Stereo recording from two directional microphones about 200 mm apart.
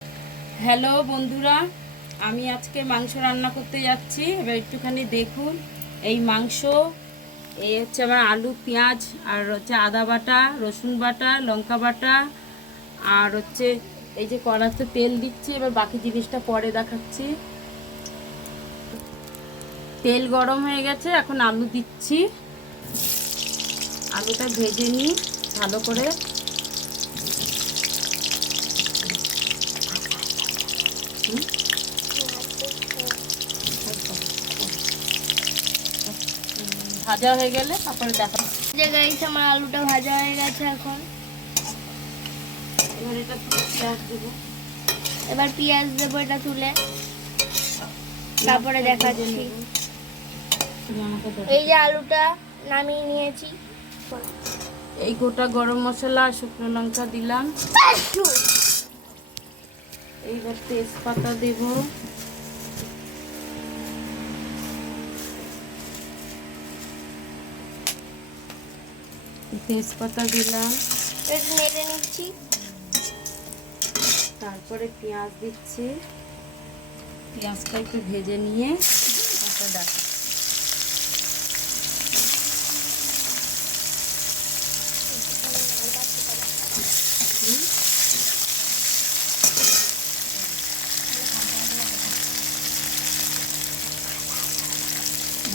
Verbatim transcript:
Hello বন্ধুরা, আমি আজকে মাংস রান্না করতে যাচ্ছি। এবার একটুখানি দেখুন এই মাংস, এই হচ্ছে আমার আলু পেঁয়াজ আর হচ্ছে আদা বাটা, রসুন বাটা, লঙ্কা বাটা, আর হচ্ছে এই যে কড়াতে তেল দিচ্ছি। এবার বাকি জিনিসটা পরে দেখাচ্ছি। তেল গরম হয়ে গেছে, এখন আলু দিচ্ছি। আলুটা ভেজে নিই ভালো করে। ভাজা হয়ে গেলে তারপরে দেখা গাইস, আমার আলুটা ভাজা হয়ে গেছে। এখন এবার এটা পেঁয়াজ দেবো। এবার পেঁয়াজ দেবো এটা তুলে, তারপরে দেখাচ্ছি। এই যে আলুটা নামিয়ে নিয়েছি। এই গোটা গরম মশলা আর শুকনো লঙ্কা দিলাম। এইবার তেজপাতা দেব। তেজপাতা দিলাম, নেড়ে নিচ্ছি। তারপরে পেঁয়াজ দিচ্ছি। পেঁয়াজটা একটু ভেজে নিয়ে তারপর দেখা।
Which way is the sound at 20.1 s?
10° right (ahead or behind).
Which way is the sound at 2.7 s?
45° left (ahead or behind).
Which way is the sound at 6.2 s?
35° left (ahead or behind).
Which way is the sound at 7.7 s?
55° left (ahead or behind).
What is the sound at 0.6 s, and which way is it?
Speech, 40° left (ahead or behind).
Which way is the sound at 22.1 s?
35° left (ahead or behind).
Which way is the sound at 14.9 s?
20° left (ahead or behind).